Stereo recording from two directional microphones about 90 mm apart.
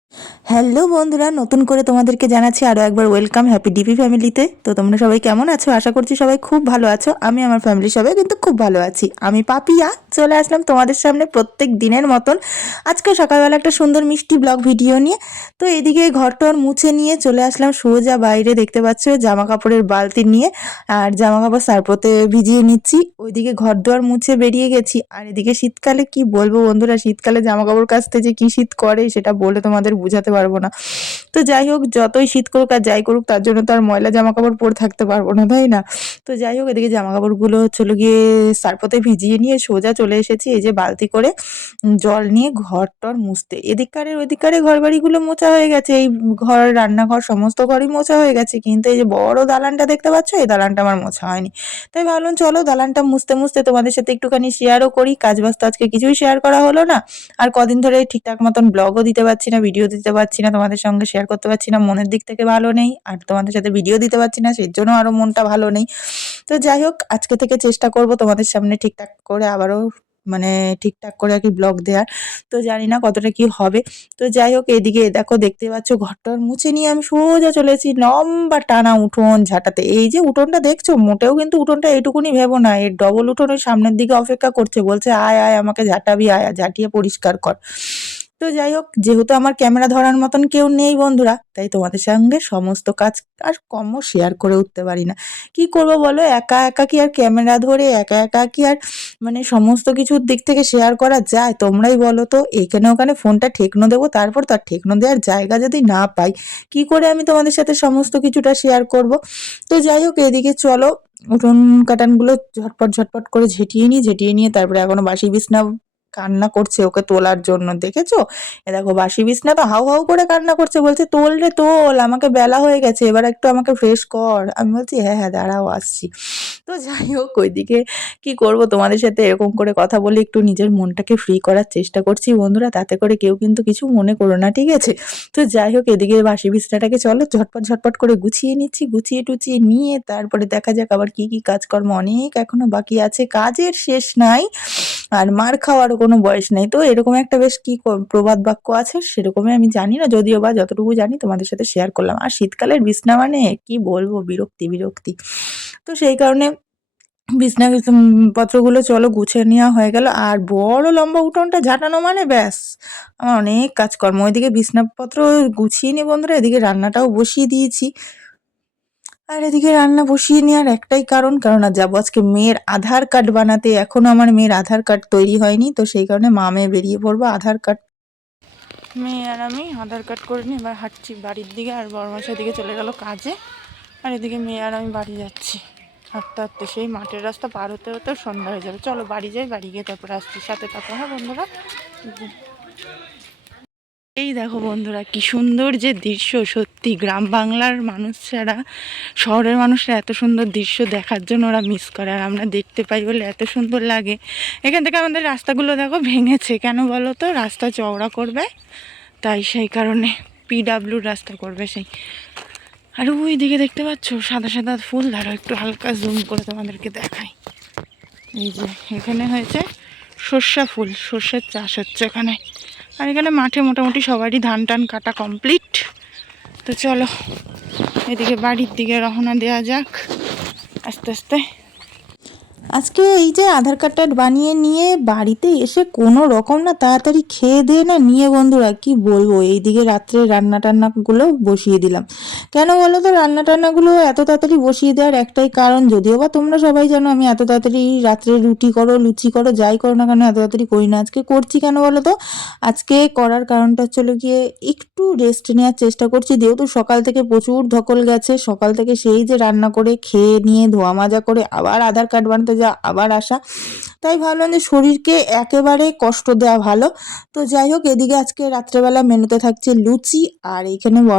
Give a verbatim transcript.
Hello বন্ধুরা, নতুন করে তোমাদেরকে জানাচ্ছি আরও একবার ওয়েলকাম হ্যাপি ডিপি ফ্যামিলিতে। তো তোমরা সবাই কেমন আছো? আশা করছি সবাই খুব ভালো আছো। আমি আমার ফ্যামিলি সবাই কিন্তু খুব ভালো আছি। আমি পাপিয়া চলে আসলাম তোমাদের সামনে প্রত্যেক দিনের মতন আজকে সকালবেলা একটা সুন্দর মিষ্টি ব্লগ ভিডিও নিয়ে। তো এদিকে ঘরটর মুছে নিয়ে চলে আসলাম সোজা বাইরে, দেখতে পাচ্ছ জামা কাপড়ের বালতি নিয়ে আর জামা কাপড় সার্ফতে ভিজিয়ে নিচ্ছি। ওইদিকে ঘর দুয়ার মুছে বেরিয়ে গেছি। আর এদিকে শীতকালে কি বলবো বন্ধুরা, শীতকালে জামা কাপড় কাচতে যে কি শীত করে সেটা বলে তোমাদের বুঝাতে পারবো না। তো যাই হোক, যতই শীত করুক আর যাই করুক তার জন্য তো আর ময়লা জামা কাপড় পরে থাকতে পারবো না, তাই না? তো যাই হোক, এদিকে জামা কাপড়গুলো চলে গিয়ে সার্ফতে ভিজিয়ে নিয়ে সোজা চলে এসেছি এই যে বালতি করে জল নিয়ে ঘর টর মুছতে। এদিককারের ওইদিককারে ঘর বাড়িগুলো মোছা হয়ে গেছে, এই ঘর রান্নাঘর সমস্ত ঘরই মোছা হয়ে গেছে, কিন্তু এই যে বড় দালানটা দেখতে পাচ্ছ এই দালানটা আমার মোছা হয়নি। তাই ভাবলাম চলো দালানটা মুছতে মুছতে তোমাদের সাথে একটুখানি শেয়ারও করি। কাজ বাস্তা আজকে কিছুই শেয়ার করা হলো না, আর কদিন ধরে ঠিকঠাক মতন ব্লগও দিতে পারছি না, ভিডিও দিতে পারছি না, তোমাদের সঙ্গে শেয়ার করতে পারছি না। মনের দিক থেকে ভালো নেই, আর তোমাদের সাথে ভিডিও দিতে পারছি না, সেই জন্য আরও মনটা ভালো নেই। তো যাই হোক, আজকে থেকে চেষ্টা করব তোমাদের সামনে ঠিকঠাক করে আবারও মানে ঠিকঠাক করে আর কি ব্লগ দেওয়ার। তো জানি না কতটা কি হবে। তো যাই হোক, এদিকে দেখো দেখতে পাচ্ছ ঘরটার মুছে নিয়ে আমি সোজা চলে এসেছি লম্বা টানা উঠোন ঝাঁটাতে। এই যে উঠোনটা দেখছো, মোটেও কিন্তু উঠোনটা এইটুকুনি ভেবো না, এর ডবল উঠোনের সামনের দিকে অপেক্ষা করছে, বলছে আয় আয় আমাকে ঝাঁটাবি, আয় ঝাঁটিয়ে পরিষ্কার কর। তো যাই হোক, যেহেতু আমার ক্যামেরা ধরার মতন কেউ নেই বন্ধুরা, তাই তোমাদের সঙ্গে সমস্ত কাজ আর কমও শেয়ার করে উঠতে পারি না। কি করব বলো, একা একা কি আর ক্যামেরা ধরে একা একা কি আর মানে সমস্ত কিছুর দিক থেকে শেয়ার করা যায়? তোমরাই বলো তো। এখানে ওখানে ফোনটা ঠেকনো দেবো, তারপর তার ঠেকনো দেওয়ার জায়গা যদি না পাই, কি করে আমি তোমাদের সাথে সমস্ত কিছুটা শেয়ার করব? তো যাই হোক, এদিকে চলো উঠোন কাটানগুলো ঝটপট ঝটপট করে ঝেঁটিয়ে নিই। ঝেঁটিয়ে নিয়ে তারপরে এখনো বাসি বিছনা কান্না করছে ওকে তোলার জন্য, দেখেছো? এ দেখো বাসি বিছনা তো হাউ হাউ করে কান্না করছে, বলছে তোল রে তোল, আমাকে বেলা হয়ে গেছে, এবার একটু আমাকে ফ্রেশ কর। আমি বলছি হ্যাঁ হ্যাঁ দাঁড়াও আসছি। তো যাই হোক, ওইদিকে কি করব, তোমাদের সাথে এরকম করে কথা বলে একটু নিজের মনটাকে ফ্রি করার চেষ্টা করছি বন্ধুরা, তাতে করে কেউ কিন্তু কিছু মনে করো না, ঠিক আছে? তো যাই হোক, এদিকে বাসি বিছনাটাকে চলো ঝটপট ঝটপট করে গুছিয়ে নিচ্ছি। গুছিয়ে টুচিয়ে নিয়ে তারপরে দেখা যাক আবার কি কি কাজকর্ম অনেক এখনো বাকি আছে, কাজের শেষ নাই আর মার খাওয়ার কোনো বয়স নেই। তো এরকম একটা বেশ কি প্রবাদ বাক্য আছে, সেরকমই আমি জানি না, যদিও বা যতটুকু জানি তোমাদের সাথে শেয়ার করলাম। আর শীতকালের বিছনা মানে কি বলবো, বিরক্তি বিরক্তি। তো সেই কারণে বিছনা পত্রগুলো চলো গুছিয়ে নেওয়া হয়ে গেল। আর বড় লম্বা উঠোনটা ঝাঁটানো মানে ব্যাস আমার অনেক কাজকর্ম। ওইদিকে বিছনাপত্র গুছিয়ে নিয়ে বন্ধুরা এদিকে রান্নাটাও বসিয়ে দিয়েছি। আর এদিকে রান্না বসিয়ে নেওয়ার একটাই কারণ, কারণ আর যাবো আজকে মেয়ের আধার কার্ড বানাতে। এখনো আমার মেয়ের আধার কার্ড তৈরি হয়নি, তো সেই কারণে মা মেয়ে বেরিয়ে পড়বো আধার কার্ড। মেয়ে আর আমি আধার কার্ড করে নিই, এবার হাঁটছি বাড়ির দিকে। আর বড়মাসের দিকে চলে গেল কাজে, আর এদিকে মেয়ে আর আমি বাড়ি যাচ্ছি হাঁটতে হাঁটতে। সেই মাঠের রাস্তা পার হতে হতে সন্ধ্যা হয়ে যাবে। চলো বাড়ি যাই, বাড়ি গিয়ে তারপরে আসছি, সাথে কথা হয় বন্ধুরা। এই দেখো বন্ধুরা কি সুন্দর যে দৃশ্য, সত্যি গ্রাম বাংলার মানুষ ছাড়া শহরের মানুষরা এত সুন্দর দৃশ্য দেখার জন্য ওরা মিস করে, আর আমরা দেখতে পাই বলে এত সুন্দর লাগে। এখান থেকে আমাদের রাস্তাগুলো দেখো ভেঙেছে, কেন বলো তো? রাস্তা চওড়া করবে, তাই সেই কারণে পিডাব্লিউর রাস্তা করবে সেই। আর ওই দিকে দেখতে পাচ্ছ সাদা সাদা ফুল, ধরো একটু হালকা জুম করে তোমাদেরকে দেখাই। এই যে এখানে হয়েছে সর্ষা ফুল, সর্ষের চাষ হচ্ছে এখানে। আর এখানে মাঠে মোটামুটি সবারই ধান টান কাটা কমপ্লিট। তো চলো এদিকে বাড়ির দিকে রওনা দেওয়া যাক আস্তে আস্তে। আজকে এই যে আধার কার্ডটা বানিয়ে নিয়ে বাড়িতে এসে কোনো রকম না তাড়াতাড়ি খেয়ে দিয়ে না নিয়ে বন্ধুরা কি বলবো, এইদিকে রাত্রে রান্না টান্নাগুলো বসিয়ে দিলাম। কেন বলো তো রান্না টান্নাগুলো এত তাড়াতাড়ি বসিয়ে দেওয়ার একটাই কারণ, যদিও বা তোমরা সবাই জানো আমি এত তাড়াতাড়ি রাত্রে রুটি করো লুচি করো যাই করো না কেন এত তাড়াতাড়ি করি না। আজকে করছি কেন বলো তো, আজকে করার কারণটা চলে গিয়ে একটু রেস্ট নেওয়ার চেষ্টা করছি। যেহেতু সকাল থেকে প্রচুর ধকল গেছে, সকাল থেকে সেই যে রান্না করে খেয়ে নিয়ে ধোয়া মাজা করে আবার আধার কার্ড বানাতে যা আবার আসা, তাই ভাবলাম যে শরীরকে একেবারে কষ্ট দেওয়া ভালো। তো যাই হোক, এদিকে আজকে রাত্রেবেলা মেনুতে থাকছে লুচি, আর এখানে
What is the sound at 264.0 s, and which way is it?
Speech, 45° left (ahead or behind).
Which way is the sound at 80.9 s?
5° left (ahead or behind).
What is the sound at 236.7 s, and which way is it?
A woman's voice, 50° left (ahead or behind).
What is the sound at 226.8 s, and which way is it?
Speech, 5° left (ahead or behind).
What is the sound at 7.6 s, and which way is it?
Speech, 40° left (ahead or behind).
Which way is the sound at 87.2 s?
40° left (ahead or behind).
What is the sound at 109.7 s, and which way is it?
Speech, 60° left (ahead or behind).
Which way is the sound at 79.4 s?
35° left (ahead or behind).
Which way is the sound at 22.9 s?
35° left (ahead or behind).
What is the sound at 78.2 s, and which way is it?
Speech, centre (ahead or behind).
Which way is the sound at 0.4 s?
40° left (ahead or behind).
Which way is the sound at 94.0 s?
55° left (ahead or behind).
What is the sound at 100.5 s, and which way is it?
Speech, 45° left (ahead or behind).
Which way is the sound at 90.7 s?
25° left (ahead or behind).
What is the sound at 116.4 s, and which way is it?
Speech, 35° left (ahead or behind).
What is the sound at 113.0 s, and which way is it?
Speech, 50° left (ahead or behind).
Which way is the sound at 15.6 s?
30° left (ahead or behind).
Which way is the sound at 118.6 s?
20° left (ahead or behind).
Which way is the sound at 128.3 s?
15° left (ahead or behind).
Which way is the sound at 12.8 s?
25° left (ahead or behind).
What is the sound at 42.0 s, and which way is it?
Speech, 35° left (ahead or behind).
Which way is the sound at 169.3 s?
35° left (ahead or behind).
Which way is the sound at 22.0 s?
45° left (ahead or behind).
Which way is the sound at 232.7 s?
70° left (ahead or behind).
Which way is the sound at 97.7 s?
45° left (ahead or behind).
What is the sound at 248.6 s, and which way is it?
Speech, 50° left (ahead or behind).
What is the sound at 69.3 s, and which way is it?
Speech, 45° left (ahead or behind).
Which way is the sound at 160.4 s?
25° left (ahead or behind).